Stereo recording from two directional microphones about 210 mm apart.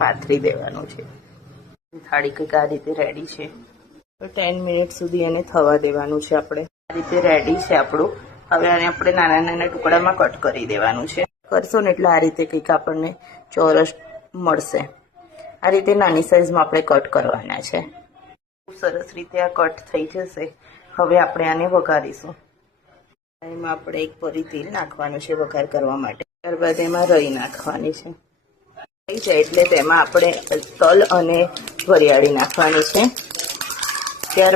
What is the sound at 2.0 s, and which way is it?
Speech, 5° left (ahead or behind).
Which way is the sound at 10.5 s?
10° left (ahead or behind).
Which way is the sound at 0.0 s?
15° left (ahead or behind).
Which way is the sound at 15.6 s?
15° left (ahead or behind).